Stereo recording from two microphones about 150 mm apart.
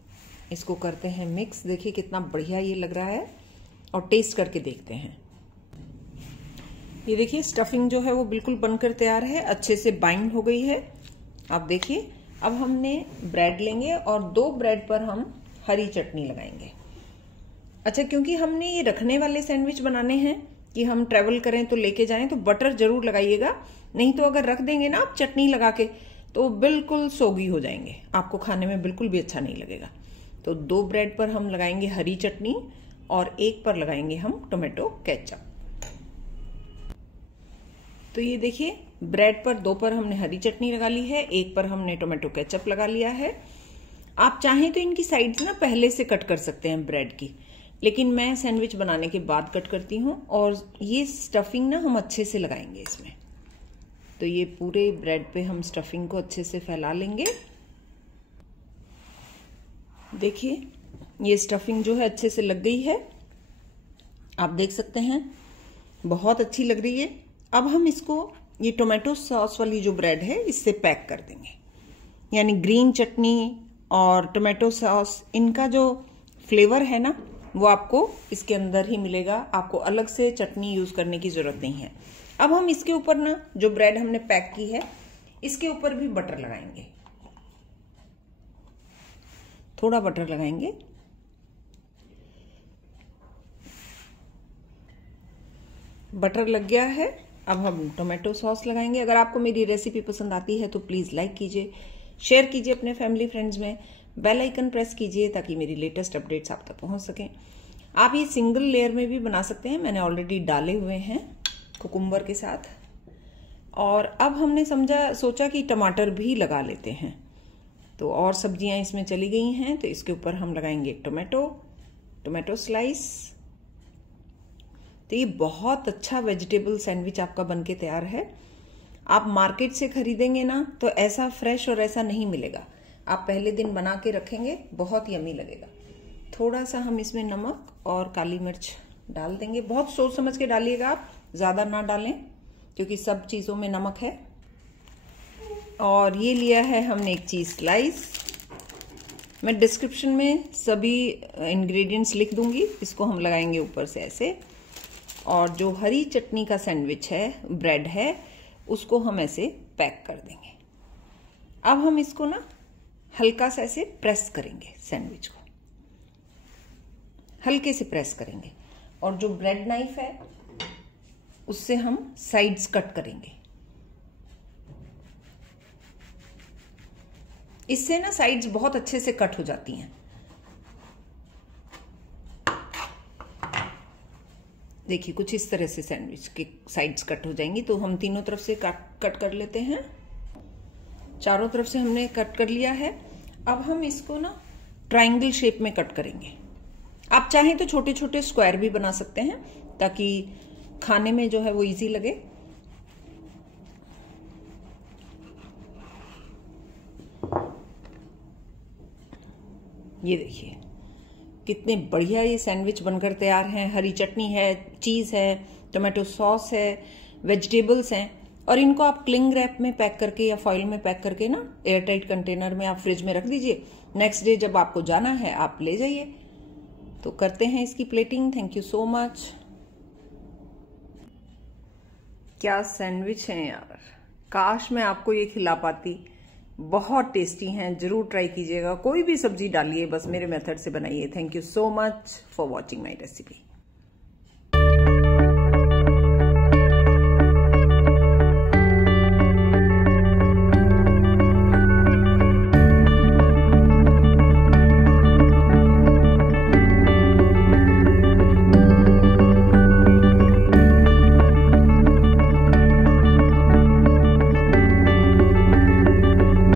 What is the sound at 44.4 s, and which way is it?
Dishes, 55° left (ahead or behind).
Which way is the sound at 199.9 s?
55° left (ahead or behind).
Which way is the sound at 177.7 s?
70° left (ahead or behind).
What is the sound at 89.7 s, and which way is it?
Speech, 45° left (ahead or behind).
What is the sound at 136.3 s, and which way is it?
A woman's voice, 65° left (ahead or behind).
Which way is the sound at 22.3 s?
55° left (ahead or behind).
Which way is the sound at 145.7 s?
45° left (ahead or behind).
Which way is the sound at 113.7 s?
55° left (ahead or behind).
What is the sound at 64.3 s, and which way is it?
Speech, 40° left (ahead or behind).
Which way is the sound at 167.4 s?
55° left (ahead or behind).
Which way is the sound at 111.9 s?
65° left (ahead or behind).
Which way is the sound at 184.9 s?
65° left (ahead or behind).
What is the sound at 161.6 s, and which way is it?
A woman's voice, 55° left (ahead or behind).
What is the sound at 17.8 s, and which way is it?
A woman's voice, 60° left (ahead or behind).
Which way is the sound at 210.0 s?
50° left (ahead or behind).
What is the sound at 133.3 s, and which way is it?
A woman's voice, 70° left (ahead or behind).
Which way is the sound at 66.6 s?
55° left (ahead or behind).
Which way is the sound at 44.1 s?
55° left (ahead or behind).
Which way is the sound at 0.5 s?
45° left (ahead or behind).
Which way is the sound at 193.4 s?
65° left (ahead or behind).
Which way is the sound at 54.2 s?
50° left (ahead or behind).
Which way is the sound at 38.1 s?
55° left (ahead or behind).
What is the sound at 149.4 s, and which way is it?
Speech, 50° left (ahead or behind).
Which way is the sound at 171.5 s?
65° left (ahead or behind).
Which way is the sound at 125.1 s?
50° left (ahead or behind).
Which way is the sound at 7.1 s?
40° left (ahead or behind).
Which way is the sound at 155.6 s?
55° left (ahead or behind).